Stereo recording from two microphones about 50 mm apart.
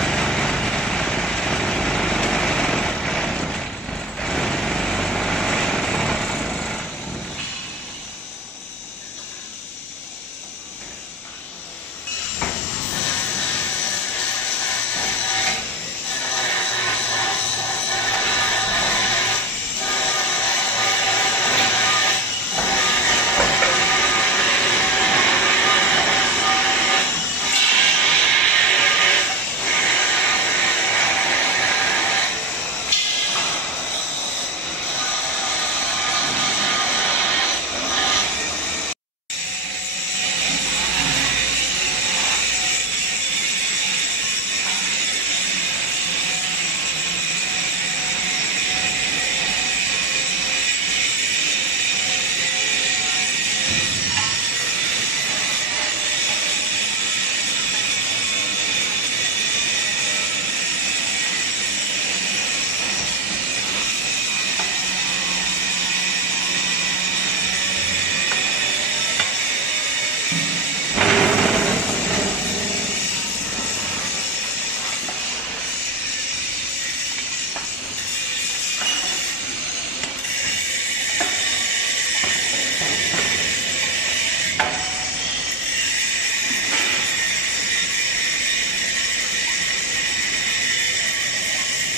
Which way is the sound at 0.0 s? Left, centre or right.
Centre.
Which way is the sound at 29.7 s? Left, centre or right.
Left.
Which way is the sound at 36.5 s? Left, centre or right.
Left.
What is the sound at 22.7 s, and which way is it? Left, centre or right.
Steam, left.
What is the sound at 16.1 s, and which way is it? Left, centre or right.
Music, left.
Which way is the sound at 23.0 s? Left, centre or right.
Left.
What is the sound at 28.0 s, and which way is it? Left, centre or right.
Music, centre.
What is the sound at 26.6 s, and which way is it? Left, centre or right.
Train, left.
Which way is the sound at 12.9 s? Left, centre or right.
Left.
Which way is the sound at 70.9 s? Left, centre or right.
Centre.